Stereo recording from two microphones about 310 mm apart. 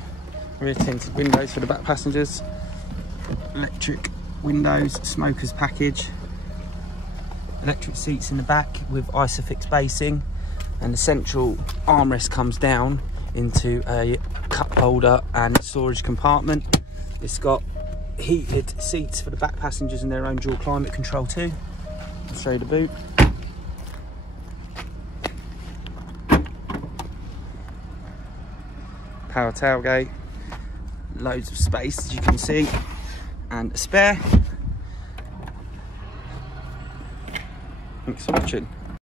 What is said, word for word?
Rear tinted windows for the back passengers. Electric windows, smokers package. Electric seats in the back with Isofix basing, and the central armrest comes down into a cup holder and storage compartment. It's got heated seats for the back passengers and their own dual climate control too. I'll show you the boot. Power tailgate, loads of space as you can see, and a spare. Thanks for watching.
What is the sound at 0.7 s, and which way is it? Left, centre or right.
Speech, centre.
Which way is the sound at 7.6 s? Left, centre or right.
Centre.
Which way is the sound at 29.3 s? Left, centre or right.
Centre.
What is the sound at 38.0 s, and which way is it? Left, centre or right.
Speech, centre.